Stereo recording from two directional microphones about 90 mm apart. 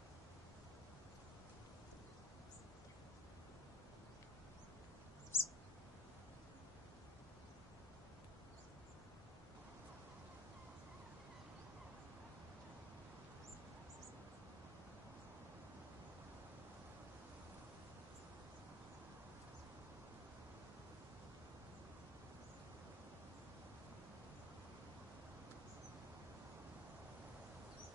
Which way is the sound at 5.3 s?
25° left (ahead or behind).